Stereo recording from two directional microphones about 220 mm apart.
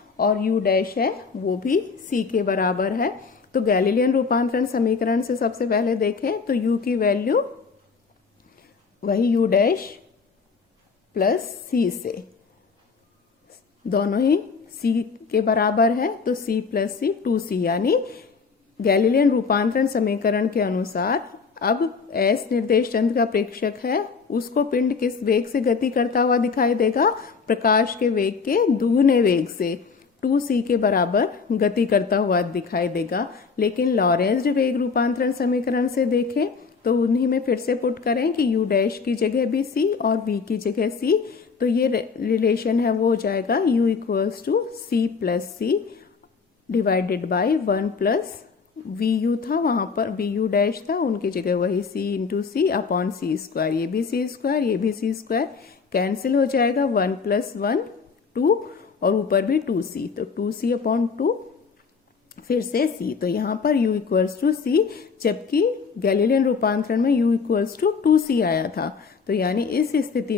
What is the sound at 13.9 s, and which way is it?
A woman's voice, 45° left (ahead or behind).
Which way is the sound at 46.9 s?
45° left (ahead or behind).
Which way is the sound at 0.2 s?
40° left (ahead or behind).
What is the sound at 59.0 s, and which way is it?
A woman's voice, 45° left (ahead or behind).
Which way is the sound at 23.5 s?
40° left (ahead or behind).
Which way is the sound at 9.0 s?
40° left (ahead or behind).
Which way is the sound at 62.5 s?
45° left (ahead or behind).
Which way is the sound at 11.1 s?
40° left (ahead or behind).